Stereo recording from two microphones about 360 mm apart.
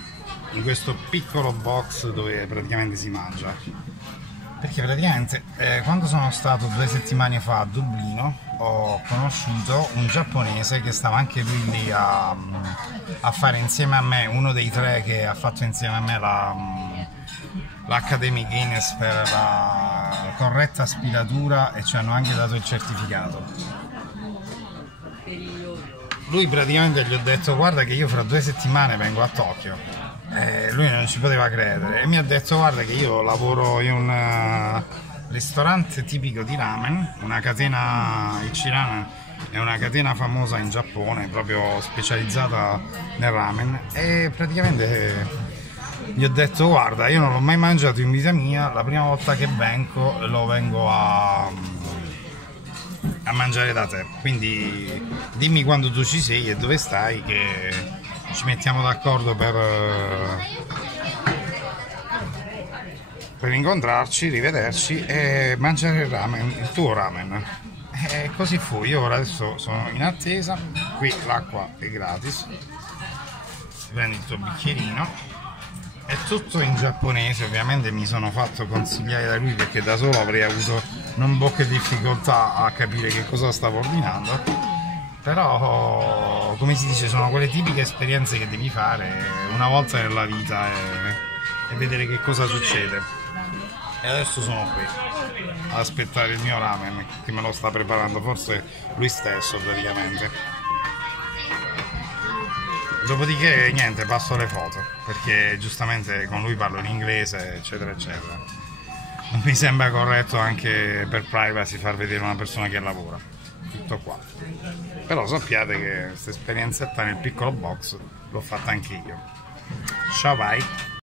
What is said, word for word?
in questo piccolo box dove praticamente si mangia, perché praticamente eh, quando sono stato due settimane fa a Dublino ho conosciuto un giapponese che stava anche lui lì a, a fare insieme a me, uno dei tre che ha fatto insieme a me la l'Academy Guinness per la corretta aspiratura, e ci hanno anche dato il certificato. Lui praticamente gli ho detto: guarda che io fra due settimane vengo a Tokyo, e lui non ci poteva credere e mi ha detto: guarda che io lavoro in un ristorante tipico di ramen, una catena, Ichiramen è una catena famosa in Giappone proprio specializzata nel ramen, e praticamente gli ho detto: guarda, io non l'ho mai mangiato in vita mia, la prima volta che vengo lo vengo a a mangiare da te, quindi dimmi quando tu ci sei e dove stai, che ci mettiamo d'accordo per per incontrarci, rivederci e mangiare il ramen, il tuo ramen. E così fu. Io ora adesso sono in attesa, qui l'acqua è gratis, prendi il tuo bicchierino. È tutto in giapponese, ovviamente mi sono fatto consigliare da lui perché da solo avrei avuto non poche difficoltà a capire che cosa stavo ordinando, però come si dice, sono quelle tipiche esperienze che devi fare una volta nella vita e, e vedere che cosa succede. E adesso sono qui ad aspettare il mio ramen che me lo sta preparando, forse lui stesso praticamente. Dopodiché niente, passo le foto, perché giustamente con lui parlo in inglese eccetera eccetera, non mi sembra corretto anche per privacy far vedere una persona che lavora. Tutto qua, però sappiate che questa esperienzetta nel piccolo box l'ho fatta anche io. Ciao, bye.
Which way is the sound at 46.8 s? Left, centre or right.
Centre.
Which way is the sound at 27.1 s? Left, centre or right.
Centre.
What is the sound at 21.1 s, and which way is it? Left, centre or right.
Speech, left.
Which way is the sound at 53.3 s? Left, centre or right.
Centre.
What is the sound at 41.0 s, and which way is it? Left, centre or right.
Speech, left.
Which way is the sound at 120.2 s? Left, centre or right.
Centre.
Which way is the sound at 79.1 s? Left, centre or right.
Left.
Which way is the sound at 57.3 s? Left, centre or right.
Centre.